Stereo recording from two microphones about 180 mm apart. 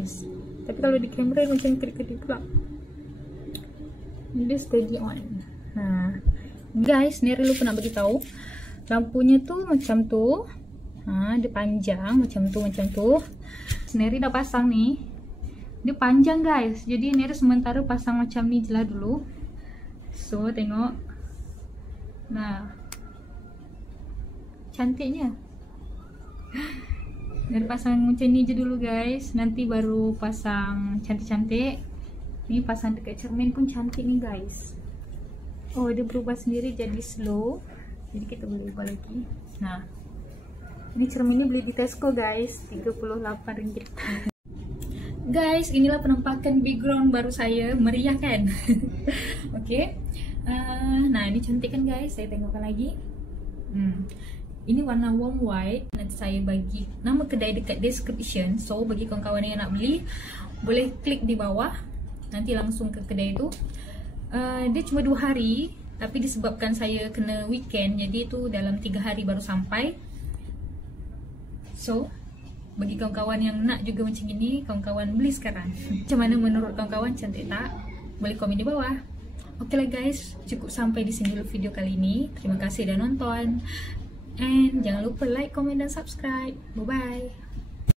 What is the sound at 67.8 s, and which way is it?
A woman's voice, 10° right (ahead or behind).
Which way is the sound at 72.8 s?
10° right (ahead or behind).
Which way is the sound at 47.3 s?
Centre (ahead or behind).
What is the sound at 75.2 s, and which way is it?
A woman's voice, 5° right (ahead or behind).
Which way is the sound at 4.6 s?
15° left (ahead or behind).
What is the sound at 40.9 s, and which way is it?
A woman's voice, 15° left (ahead or behind).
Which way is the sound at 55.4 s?
5° right (ahead or behind).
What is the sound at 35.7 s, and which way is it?
A woman's voice, 5° left (ahead or behind).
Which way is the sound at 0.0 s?
15° left (ahead or behind).